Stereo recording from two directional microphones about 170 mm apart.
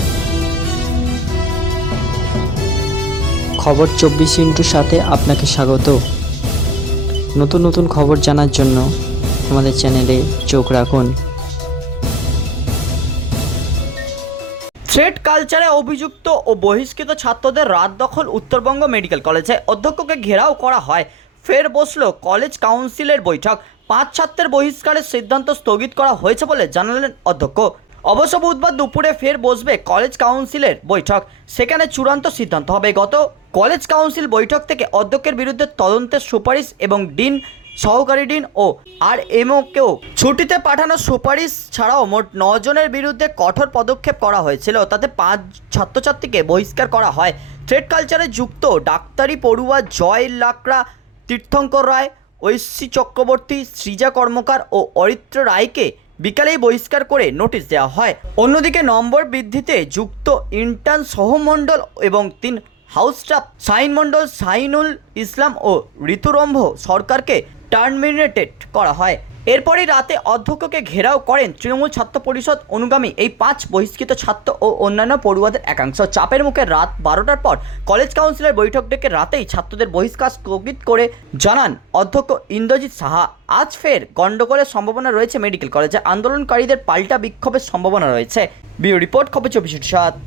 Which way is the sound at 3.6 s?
Centre (ahead or behind).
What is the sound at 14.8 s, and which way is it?
A man's voice, 35° right (ahead or behind).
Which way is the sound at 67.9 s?
35° right (ahead or behind).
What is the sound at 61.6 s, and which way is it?
A woman's voice, 45° right (ahead or behind).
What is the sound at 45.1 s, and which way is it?
Speech, 45° right (ahead or behind).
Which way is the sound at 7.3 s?
Centre (ahead or behind).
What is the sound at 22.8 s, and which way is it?
Speech, 40° right (ahead or behind).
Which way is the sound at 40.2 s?
55° right (ahead or behind).